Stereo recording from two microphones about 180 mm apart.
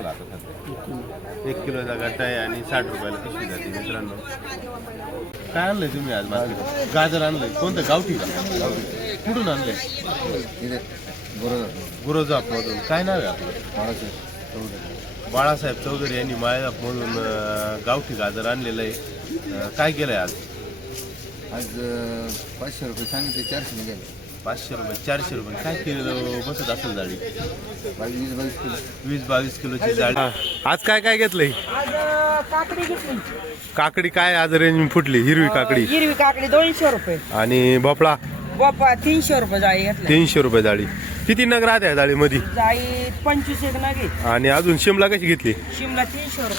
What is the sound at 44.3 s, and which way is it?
Speech, 10° right (ahead or behind).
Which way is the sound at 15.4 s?
5° left (ahead or behind).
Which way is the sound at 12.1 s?
Centre (ahead or behind).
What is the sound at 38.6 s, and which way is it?
Speech, 70° right (ahead or behind).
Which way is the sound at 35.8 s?
45° right (ahead or behind).